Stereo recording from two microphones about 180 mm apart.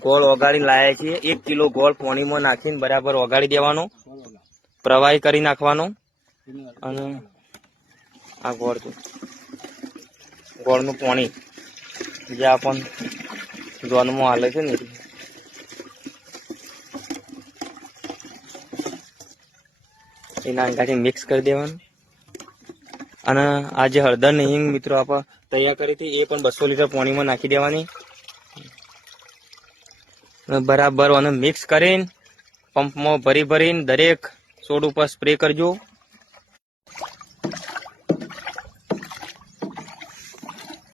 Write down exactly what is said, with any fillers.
ગોળ ઓગાળી લાયા છીએ. એક કિલો ગોળ પાણીમાં નાખીને બરાબર ઓગાળી દેવાનો, પ્રવાહી કરી નાખવાનો. અને આ ગોળ છે, ગોળનું પાણી જે આપણ જોનમાં હાલે છે ને એના અંગાથી મિક્સ કરી દેવાનું. અને આ જે હળદર ને હિંગ મિત્રો આપણે તૈયાર કરી હતી એ પણ બસો લીટર પાણીમાં નાખી દેવાની. બરાબર અને મિક્સ કરીને પંપમાં ભરી ભરીને દરેક છોડ ઉપર સ્પ્રે કરજો.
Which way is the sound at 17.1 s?
40° right (ahead or behind).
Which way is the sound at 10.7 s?
5° left (ahead or behind).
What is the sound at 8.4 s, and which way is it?
Speech, centre (ahead or behind).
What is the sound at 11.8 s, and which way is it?
Water, 10° right (ahead or behind).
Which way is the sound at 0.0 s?
20° left (ahead or behind).